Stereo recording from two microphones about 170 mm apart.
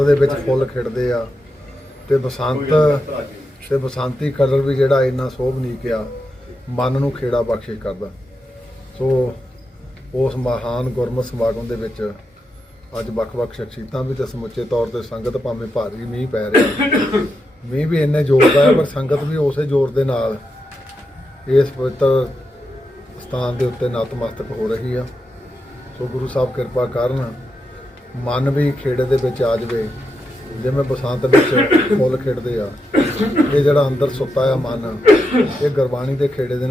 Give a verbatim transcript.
ਦੇ ਵਿੱਚ ਫੁੱਲ ਖਿੜਦੇ ਆ ਤੇ ਬਸੰਤ ਤੇ ਬਸੰਤੀ ਕਲਰ ਵੀ ਜਿਹੜਾ ਇੰਨਾ ਸੋਭਨੀਕ ਆ, ਮਨ ਨੂੰ ਖੇੜਾ ਬਖਸ਼ਿਸ਼ ਕਰਦਾ। ਸੋ ਉਸ ਮਹਾਨ ਗੁਰਮਤਿ ਸਮਾਗਮ ਦੇ ਵਿੱਚ ਅੱਜ ਵੱਖ-ਵੱਖ ਸ਼ਖਸੀਅਤਾਂ ਵੀ ਤੇ ਸਮੁੱਚੇ ਤੌਰ ਤੇ ਸੰਗਤ, ਭਾਵੇਂ ਭਾਰੀ ਮੀਂਹ ਪੈ ਰਿਹਾ, ਮੀਂਹ ਵੀ ਇੰਨੇ ਜ਼ੋਰ ਦਾ ਹੈ ਪਰ ਸੰਗਤ ਵੀ ਉਸੇ ਜ਼ੋਰ ਦੇ ਨਾਲ ਇਸ ਪਵਿੱਤਰ ਸਥਾਨ ਦੇ ਉੱਤੇ ਨਤਮਸਤਕ ਹੋ ਰਹੀ ਆ। ਸੋ ਗੁਰੂ ਸਾਹਿਬ ਕਿਰਪਾ ਕਰਨ, ਮਨ ਵੀ ਖੇੜੇ ਦੇ ਵਿੱਚ ਆ ਜਾਵੇ, ਜਿਵੇਂ ਬਸੰਤ ਵਿੱਚ ਫੁੱਲ ਖਿੜਦੇ ਆ। ਇਹ ਜਿਹੜਾ ਅੰਦਰ ਸੁੱਤਾ ਆ ਮਨ, ਇਹ ਗੁਰਬਾਣੀ ਦੇ ਖੇੜੇ ਦੇ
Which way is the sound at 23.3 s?
5° left (ahead or behind).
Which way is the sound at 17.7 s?
5° left (ahead or behind).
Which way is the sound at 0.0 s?
5° left (ahead or behind).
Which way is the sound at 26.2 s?
5° left (ahead or behind).